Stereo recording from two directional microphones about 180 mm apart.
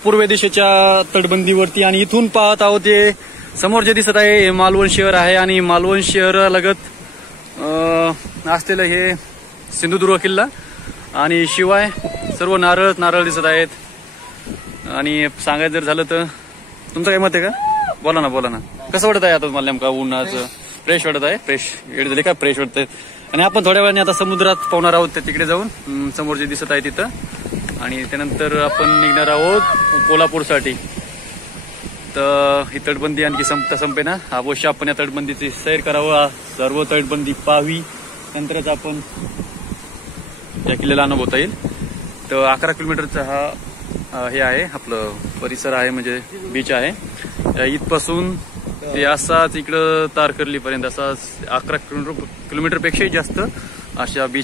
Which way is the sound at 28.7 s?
25° left (ahead or behind).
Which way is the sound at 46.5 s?
5° left (ahead or behind).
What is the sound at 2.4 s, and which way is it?
Speech, 30° right (ahead or behind).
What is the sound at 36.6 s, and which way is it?
Speech, 40° right (ahead or behind).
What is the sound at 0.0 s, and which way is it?
Speech, 25° right (ahead or behind).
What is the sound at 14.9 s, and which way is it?
Speech, 5° right (ahead or behind).